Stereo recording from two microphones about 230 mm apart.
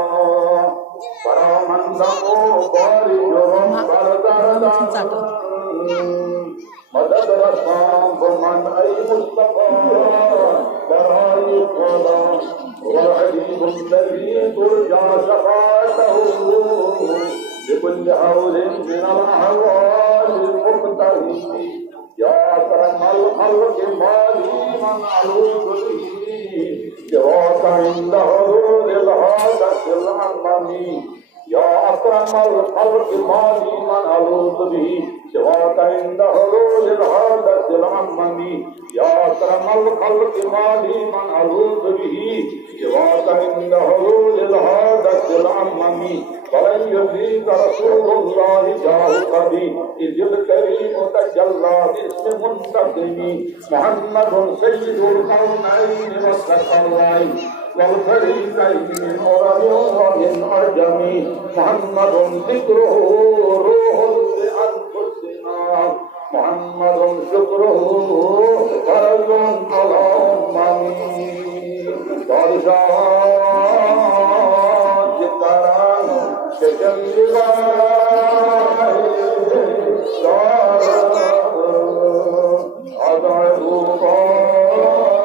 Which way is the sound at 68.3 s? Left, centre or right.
Left.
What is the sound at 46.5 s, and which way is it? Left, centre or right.
A man's voice, left.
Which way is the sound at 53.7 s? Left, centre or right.
Left.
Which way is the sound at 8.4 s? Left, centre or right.
Left.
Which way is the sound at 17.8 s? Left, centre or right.
Left.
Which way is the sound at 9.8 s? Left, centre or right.
Left.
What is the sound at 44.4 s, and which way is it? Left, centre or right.
A man's voice, left.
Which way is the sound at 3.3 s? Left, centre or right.
Left.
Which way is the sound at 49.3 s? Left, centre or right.
Left.